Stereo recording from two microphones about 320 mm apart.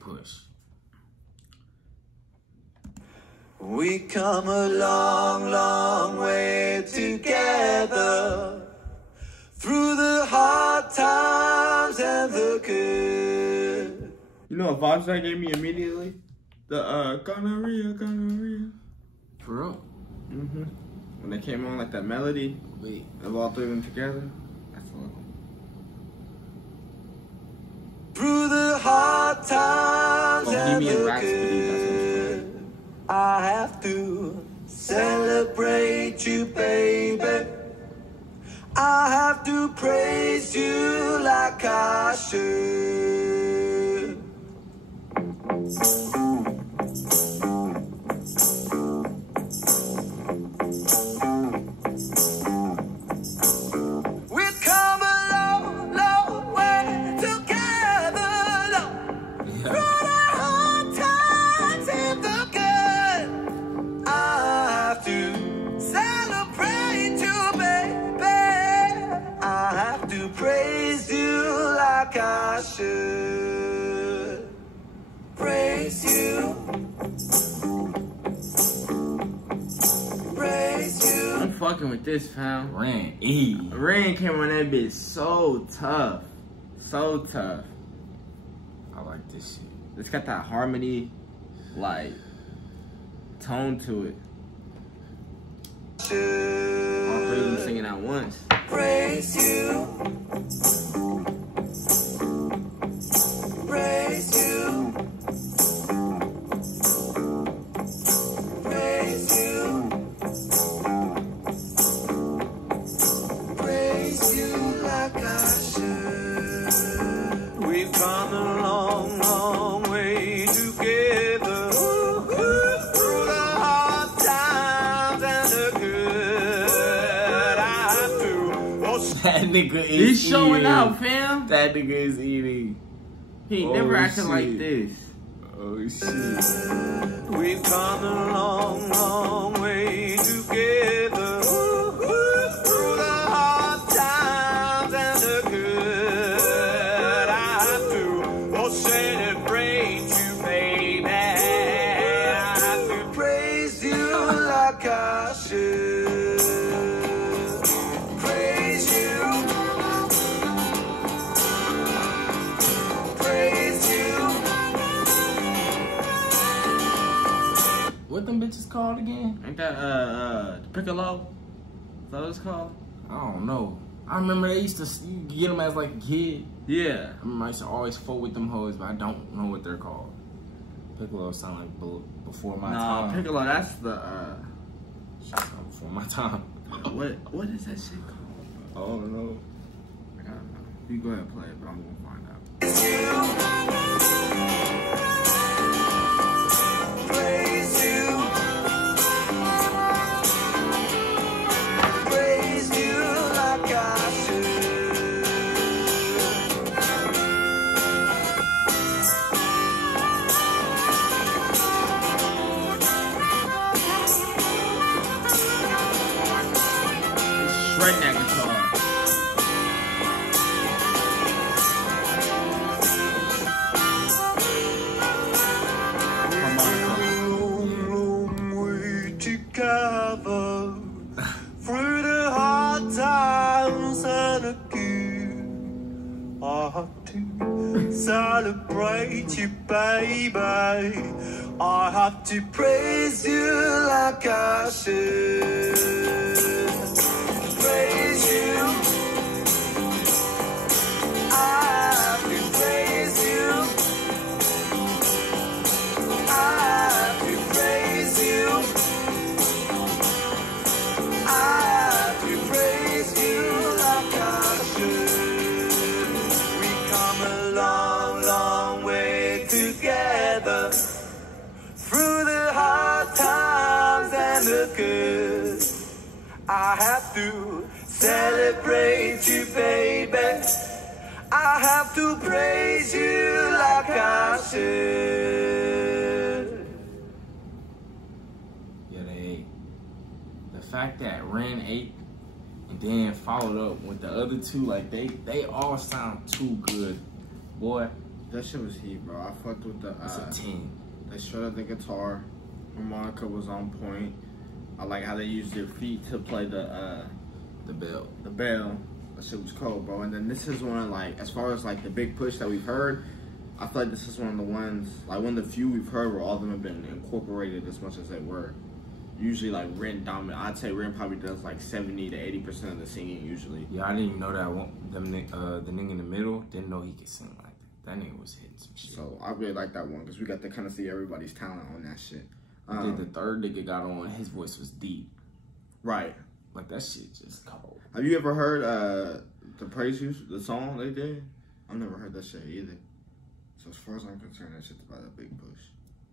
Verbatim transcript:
Push. We come a long, long way together, through the hard times and the good. You know what vibes that gave me immediately? The uh, gonorrhea, gonorrhea. For real? Mm-hmm. When they came on like that melody, wait, of all three of them together, that's fun. Through the hard times oh, and the good, I have to celebrate you, baby. I have to praise you like I should. We've come a long, long way together, through the hard times and the good. I have to celebrate you, baby. I have to praise you like I should. Praise you. Praise you. I'm fucking with this, fam. Rain. E. Rain came on that bitch so tough. So tough. I like this shit. It's got that harmony, like, tone to it. All three of them singing at once. Praise you. Praise you. Praise you. Praise you like I should. We've gone a long, long way together, through the hard times and the good. I have to. That nigga is He's showing eating. out, fam. That nigga is eating. He ain't oh, never acting like this. Oh shit. We've come a long, long way together, through the hard times and the good. I have to oh, celebrate you, baby. I have to praise you like I should. Praise you. Praise you. What them bitches called again? Ain't that uh, uh the Piccolo? Is that what it's called? I don't know. I remember they used to you get them as like a kid. Yeah. I remember I used to always fuck with them hoes, but I don't know what they're called. Piccolo sound like before my nah, time. Piccolo, that's the uh before my time. What what is that shit called? I don't know. I gotta know. You go ahead and play it, but I'm gonna find out. Praise you. Praise you like I should. Shred that guitar. Through the hard times and again, I have to celebrate you, baby. I have to praise you like I should. Praise you. I have to praise you. I have to praise you. I have to praise you like I should. We come a long, long way together, through the hard times and the good. I have to celebrate you, baby. I have to praise you like I should. Yeah, they ate. The fact that Ren ate and then followed up with the other two, like they they all sound too good, boy. That shit was heat, bro. I fucked with the. Uh, it's a ten. They shredded the guitar. Harmonica was on point. I like how they used their feet to play the uh, the bell. The bell. That shit was cold, bro. And then this is one, like, as far as like the big push that we've heard, I feel like this is one of the ones, like one of the few we've heard where all of them have been incorporated as much as they were. Usually, like, Ren dominant. I'd say Ren probably does like seventy to eighty percent of the singing usually. Yeah, I didn't even know that one, them, uh, the nigga in the middle, didn't know he could sing like that. That nigga was hitting some shit. So I really like that one because we got to kind of see everybody's talent on that shit. Um, I think the third nigga got on, his voice was deep. Right. Like, that shit just cold. Have you ever heard uh, the Praise You, the song they did? I've never heard that shit either. So as far as I'm concerned, that shit's about a big push.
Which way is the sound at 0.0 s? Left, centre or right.
Centre.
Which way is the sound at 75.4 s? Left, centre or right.
Centre.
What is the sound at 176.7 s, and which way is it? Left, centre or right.
A man's voice, centre.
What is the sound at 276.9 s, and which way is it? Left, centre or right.
Music, centre.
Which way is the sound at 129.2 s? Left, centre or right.
Centre.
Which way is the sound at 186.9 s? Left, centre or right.
Centre.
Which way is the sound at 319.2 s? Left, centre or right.
Centre.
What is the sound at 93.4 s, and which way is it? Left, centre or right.
Speech, centre.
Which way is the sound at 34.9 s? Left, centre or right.
Centre.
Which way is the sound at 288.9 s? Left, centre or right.
Centre.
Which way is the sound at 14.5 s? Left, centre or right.
Centre.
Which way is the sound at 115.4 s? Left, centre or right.
Centre.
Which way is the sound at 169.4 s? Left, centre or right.
Centre.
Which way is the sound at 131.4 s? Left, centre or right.
Centre.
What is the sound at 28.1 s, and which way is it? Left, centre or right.
Music, centre.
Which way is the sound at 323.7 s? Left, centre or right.
Centre.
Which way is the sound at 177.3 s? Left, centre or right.
Centre.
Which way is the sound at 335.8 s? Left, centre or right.
Centre.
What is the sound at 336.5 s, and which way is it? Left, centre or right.
Speech, centre.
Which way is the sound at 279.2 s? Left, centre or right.
Centre.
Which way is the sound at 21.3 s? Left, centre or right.
Centre.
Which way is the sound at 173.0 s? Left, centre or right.
Centre.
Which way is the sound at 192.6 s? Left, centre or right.
Centre.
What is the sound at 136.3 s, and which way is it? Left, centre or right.
Music, centre.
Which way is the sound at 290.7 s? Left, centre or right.
Centre.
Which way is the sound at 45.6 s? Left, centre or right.
Centre.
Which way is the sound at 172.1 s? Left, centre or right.
Centre.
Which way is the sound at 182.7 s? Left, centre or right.
Centre.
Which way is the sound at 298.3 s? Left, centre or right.
Centre.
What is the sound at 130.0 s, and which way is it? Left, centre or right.
Speech, centre.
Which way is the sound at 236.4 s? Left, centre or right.
Centre.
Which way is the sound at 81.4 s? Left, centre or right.
Centre.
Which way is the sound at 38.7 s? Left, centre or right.
Centre.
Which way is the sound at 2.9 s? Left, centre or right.
Centre.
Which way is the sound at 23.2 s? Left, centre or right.
Centre.